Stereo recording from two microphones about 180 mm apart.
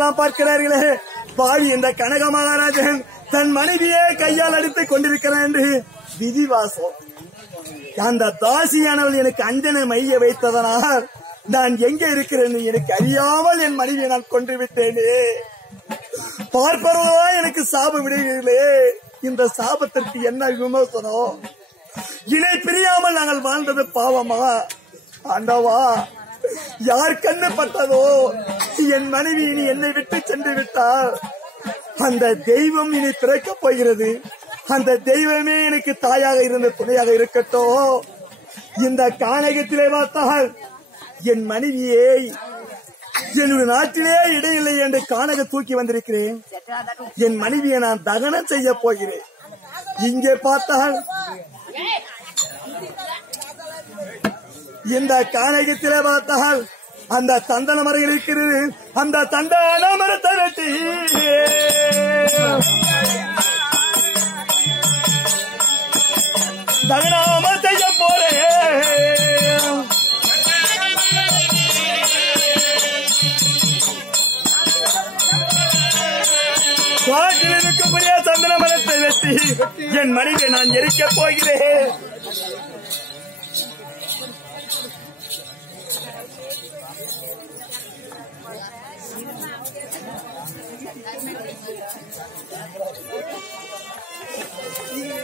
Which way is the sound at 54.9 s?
15° right (ahead or behind).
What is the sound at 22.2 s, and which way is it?
Music, 15° right (ahead or behind).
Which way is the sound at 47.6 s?
15° right (ahead or behind).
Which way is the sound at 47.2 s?
15° right (ahead or behind).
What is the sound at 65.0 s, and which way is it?
Music, 10° left (ahead or behind).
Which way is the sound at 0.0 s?
15° right (ahead or behind).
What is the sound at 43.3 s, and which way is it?
A man's voice, 15° right (ahead or behind).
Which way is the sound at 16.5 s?
15° right (ahead or behind).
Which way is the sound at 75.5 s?
Centre (ahead or behind).